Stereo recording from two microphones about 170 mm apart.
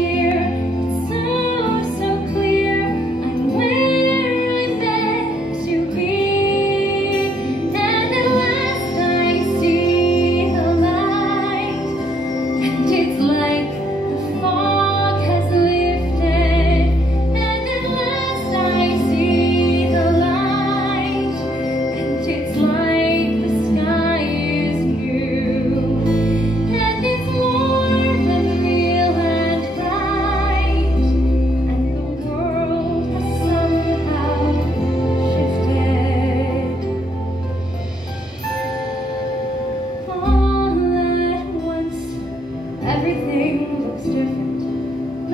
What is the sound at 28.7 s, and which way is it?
Music, 20° left (ahead or behind).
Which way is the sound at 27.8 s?
5° right (ahead or behind).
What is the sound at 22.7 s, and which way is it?
Music, 20° left (ahead or behind).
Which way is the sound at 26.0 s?
20° left (ahead or behind).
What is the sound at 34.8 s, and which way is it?
Music, 20° left (ahead or behind).